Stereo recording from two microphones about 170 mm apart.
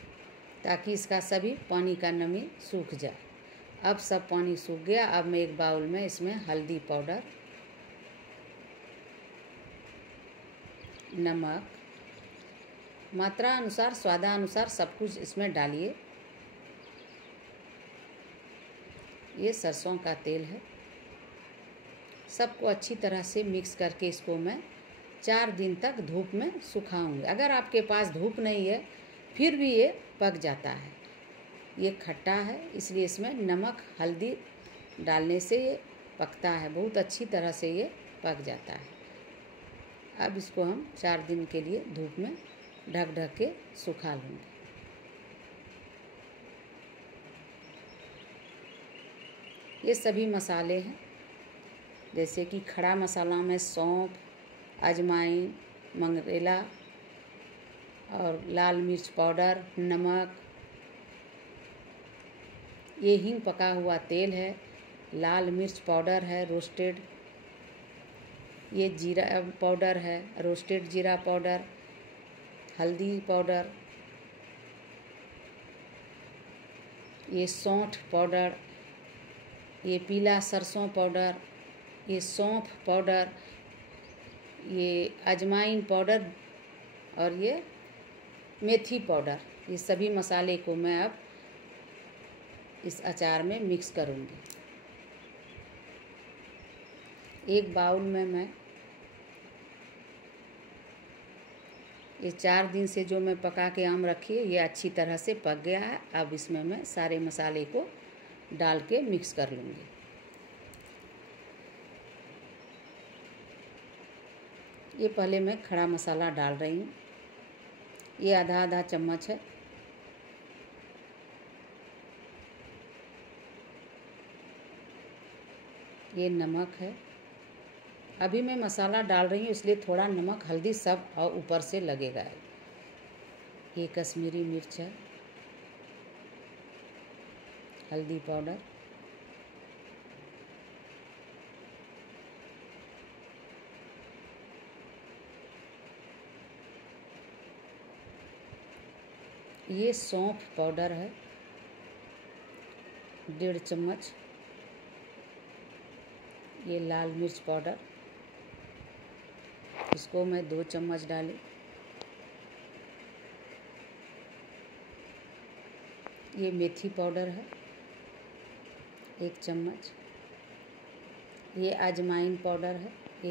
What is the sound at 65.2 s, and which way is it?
Speech, 75° right (ahead or behind).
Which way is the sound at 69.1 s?
85° right.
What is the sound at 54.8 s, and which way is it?
Speech, 90° right.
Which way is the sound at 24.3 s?
70° right (ahead or behind).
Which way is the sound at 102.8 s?
90° right.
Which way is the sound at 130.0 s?
75° right (ahead or behind).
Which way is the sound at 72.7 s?
70° right (ahead or behind).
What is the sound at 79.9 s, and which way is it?
Speech, 75° right (ahead or behind).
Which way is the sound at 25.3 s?
90° right.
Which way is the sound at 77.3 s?
65° right (ahead or behind).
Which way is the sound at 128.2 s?
85° right.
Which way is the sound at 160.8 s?
75° right (ahead or behind).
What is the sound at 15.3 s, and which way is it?
A woman's voice, 70° right (ahead or behind).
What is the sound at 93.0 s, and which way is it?
A woman's voice, 90° right.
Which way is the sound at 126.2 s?
80° right.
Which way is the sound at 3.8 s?
90° right.